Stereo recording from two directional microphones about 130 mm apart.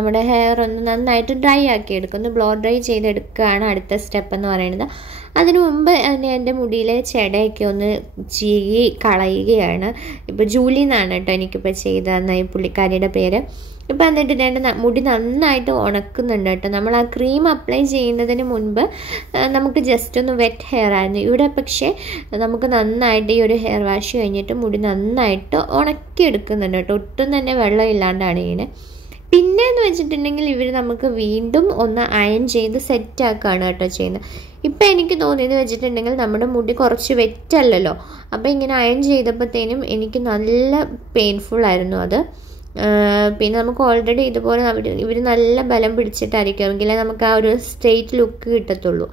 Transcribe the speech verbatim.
നമ്മുടെ ഹെയർ ഒന്ന് നന്നായിട്ട് ഡ്രൈ ആക്കി എടുക്കും, ഒന്ന് ബ്ലോ ഡ്രൈ ചെയ്തെടുക്കുകയാണ് അടുത്ത സ്റ്റെപ്പ് എന്ന് പറയുന്നത്. അതിനു മുമ്പ് തന്നെ എൻ്റെ മുടിയിലെ ചെടയൊക്കെ ഒന്ന് ചീകി കളയുകയാണ്. ഇപ്പോൾ ജൂലി എന്നാണ് കേട്ടോ എനിക്കിപ്പോൾ ചെയ്തതെന്ന ഈ പുള്ളിക്കാരിയുടെ പേര്. ഇപ്പം എന്നിട്ട് എൻ്റെ മുടി നന്നായിട്ട് ഉണക്കുന്നുണ്ട് കേട്ടോ. നമ്മൾ ആ ക്രീം അപ്ലൈ ചെയ്യുന്നതിന് മുൻപ് നമുക്ക് ജസ്റ്റ് ഒന്ന് വെറ്റ് ഹെയർ ആയിരുന്നു. ഇവിടെ പക്ഷേ നമുക്ക് നന്നായിട്ട് ഈ ഒരു ഹെയർ വാഷ് കഴിഞ്ഞിട്ട് മുടി നന്നായിട്ട് ഉണക്കിയെടുക്കുന്നുണ്ട് കേട്ടോ. ഒട്ടും തന്നെ വെള്ളം ഇല്ലാണ്ടാണ് ഇങ്ങനെ. പിന്നെയെന്ന് വെച്ചിട്ടുണ്ടെങ്കിൽ ഇവർ നമുക്ക് വീണ്ടും ഒന്ന് അയൺ ചെയ്ത് സെറ്റാക്കുകയാണ് കേട്ടോ ചെയ്യുന്നത്. ഇപ്പം എനിക്ക് തോന്നിയെന്ന് വെച്ചിട്ടുണ്ടെങ്കിൽ നമ്മുടെ മുടി കുറച്ച് വെറ്റല്ലല്ലോ, അപ്പോൾ ഇങ്ങനെ അയൺ ചെയ്തപ്പോഴത്തേനും എനിക്ക് നല്ല പെയിൻഫുൾ ആയിരുന്നു അത്. പിന്നെ നമുക്ക് ഓൾറെഡി ഇതുപോലെ ഇവർ നല്ല ബലം പിടിച്ചിട്ടായിരിക്കും, എങ്കിലേ നമുക്ക് ആ ഒരു സ്ട്രെയിറ്റ് ലുക്ക് കിട്ടത്തുള്ളൂ.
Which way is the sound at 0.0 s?
55° right (ahead or behind).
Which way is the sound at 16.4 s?
50° right (ahead or behind).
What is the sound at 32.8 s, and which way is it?
A woman's voice, 40° right (ahead or behind).